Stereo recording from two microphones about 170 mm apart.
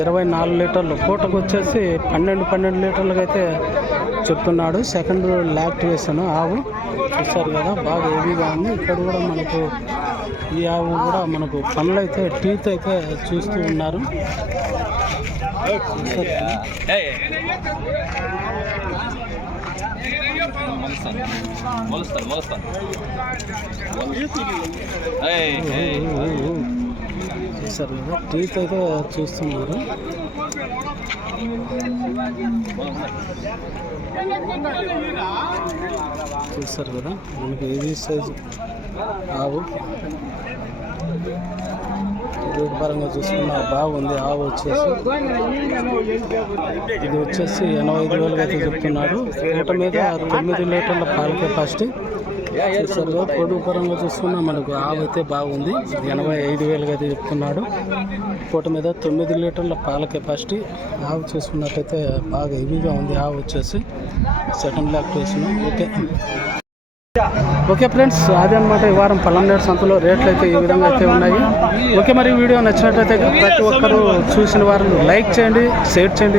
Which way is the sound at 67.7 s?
5° right (ahead or behind).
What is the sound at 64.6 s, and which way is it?
Speech, centre (ahead or behind).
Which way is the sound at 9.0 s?
45° right (ahead or behind).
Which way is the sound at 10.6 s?
10° right (ahead or behind).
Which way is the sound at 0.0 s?
15° right (ahead or behind).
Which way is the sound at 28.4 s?
30° right (ahead or behind).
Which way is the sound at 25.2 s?
40° right (ahead or behind).